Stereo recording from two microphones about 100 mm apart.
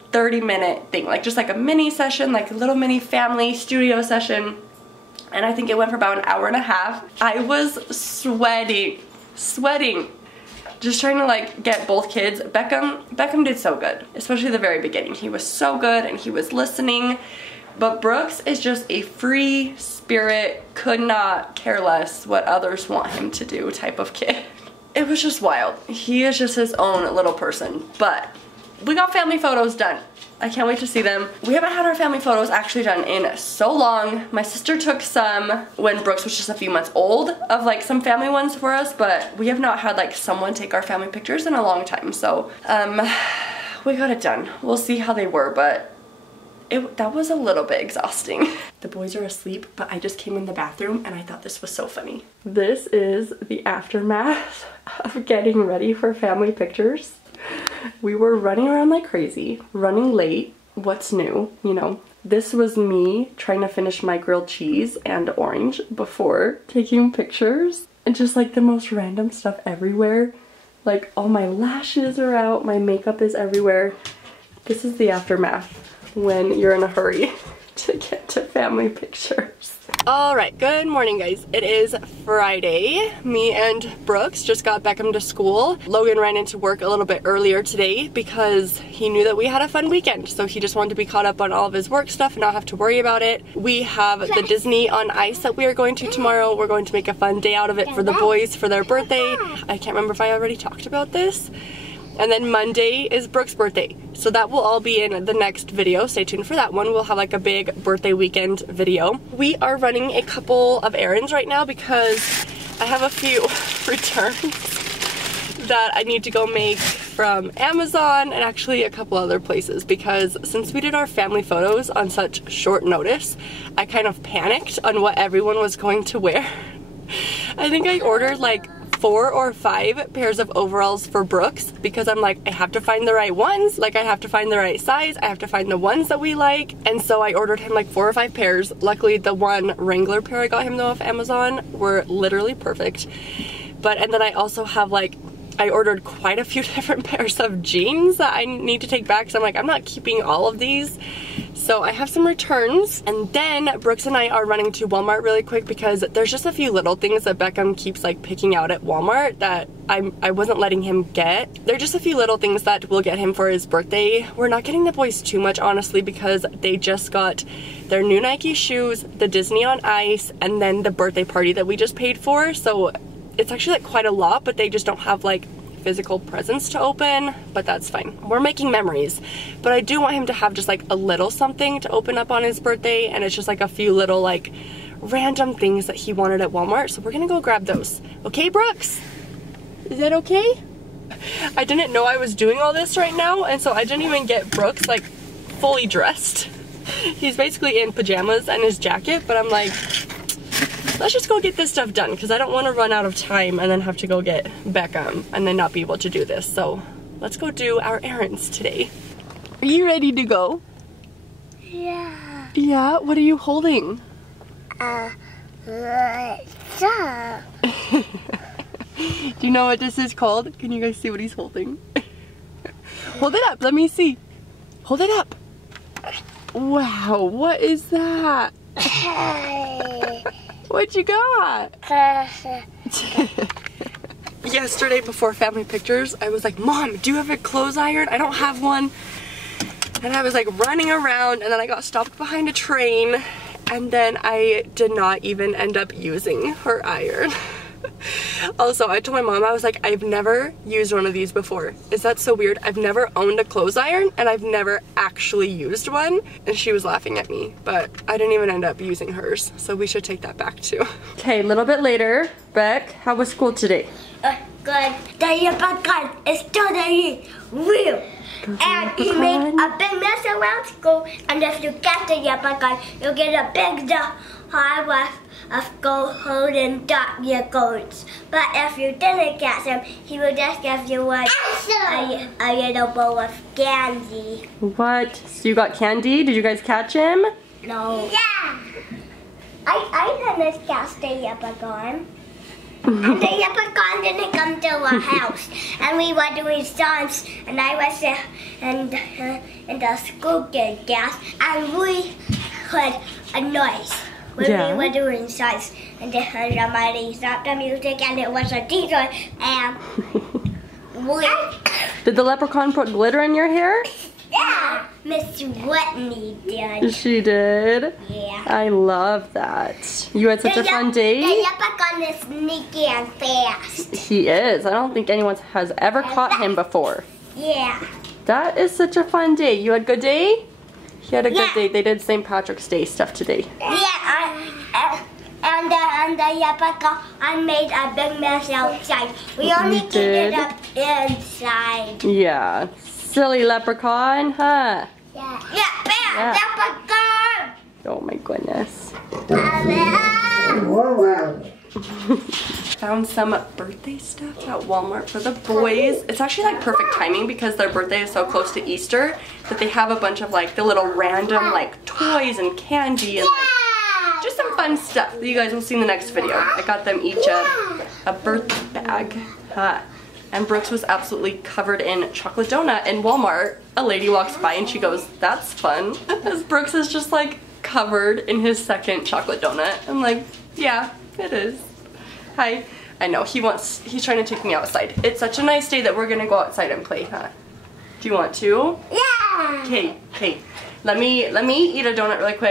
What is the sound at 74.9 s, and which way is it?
Speech, 10° left (ahead or behind).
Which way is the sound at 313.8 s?
15° left (ahead or behind).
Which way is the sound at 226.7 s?
50° left (ahead or behind).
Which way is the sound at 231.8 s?
5° right (ahead or behind).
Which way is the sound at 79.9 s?
Centre (ahead or behind).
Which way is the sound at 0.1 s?
Centre (ahead or behind).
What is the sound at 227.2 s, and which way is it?
Speech, 40° left (ahead or behind).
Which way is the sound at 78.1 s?
25° left (ahead or behind).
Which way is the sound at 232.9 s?
45° left (ahead or behind).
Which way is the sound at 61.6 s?
50° left (ahead or behind).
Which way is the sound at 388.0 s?
10° left (ahead or behind).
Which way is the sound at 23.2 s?
5° right (ahead or behind).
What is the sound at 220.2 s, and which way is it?
Speech, 25° left (ahead or behind).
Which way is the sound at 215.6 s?
10° left (ahead or behind).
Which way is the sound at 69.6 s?
45° left (ahead or behind).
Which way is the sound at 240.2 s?
5° right (ahead or behind).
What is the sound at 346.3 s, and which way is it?
Child singing, centre (ahead or behind).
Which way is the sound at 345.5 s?
Centre (ahead or behind).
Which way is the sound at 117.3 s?
Centre (ahead or behind).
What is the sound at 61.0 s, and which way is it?
Speech, 30° left (ahead or behind).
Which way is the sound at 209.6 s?
45° left (ahead or behind).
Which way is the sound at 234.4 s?
5° right (ahead or behind).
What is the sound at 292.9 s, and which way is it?
A woman's voice, 5° left (ahead or behind).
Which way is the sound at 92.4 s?
5° right (ahead or behind).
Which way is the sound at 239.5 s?
5° left (ahead or behind).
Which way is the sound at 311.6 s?
15° left (ahead or behind).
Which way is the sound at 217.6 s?
45° left (ahead or behind).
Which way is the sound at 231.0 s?
55° left (ahead or behind).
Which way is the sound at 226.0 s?
10° left (ahead or behind).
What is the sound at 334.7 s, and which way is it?
Babbling, 5° right (ahead or behind).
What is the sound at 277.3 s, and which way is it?
A woman's voice, 5° right (ahead or behind).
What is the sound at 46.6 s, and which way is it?
Speech, 5° right (ahead or behind).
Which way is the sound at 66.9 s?
45° left (ahead or behind).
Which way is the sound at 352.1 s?
5° left (ahead or behind).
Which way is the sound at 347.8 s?
5° left (ahead or behind).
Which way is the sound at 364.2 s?
Centre (ahead or behind).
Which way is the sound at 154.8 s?
5° right (ahead or behind).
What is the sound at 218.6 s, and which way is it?
Speech, 50° left (ahead or behind).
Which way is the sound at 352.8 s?
5° right (ahead or behind).